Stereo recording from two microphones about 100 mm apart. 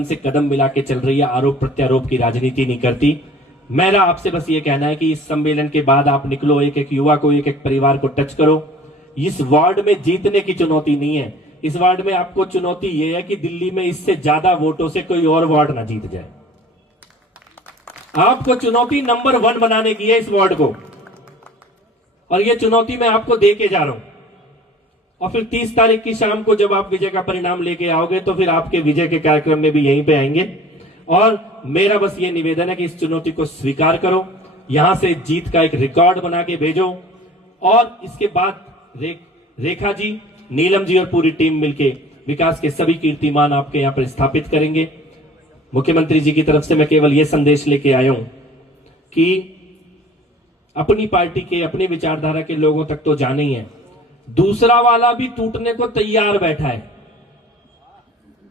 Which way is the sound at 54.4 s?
90° left.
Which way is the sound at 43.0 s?
90° left.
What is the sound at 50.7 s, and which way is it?
Speech, 90° left.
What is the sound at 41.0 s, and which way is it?
Speech, 90° left.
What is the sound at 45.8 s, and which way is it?
Speech, 90° left.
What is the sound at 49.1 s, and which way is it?
A man's voice, 90° left.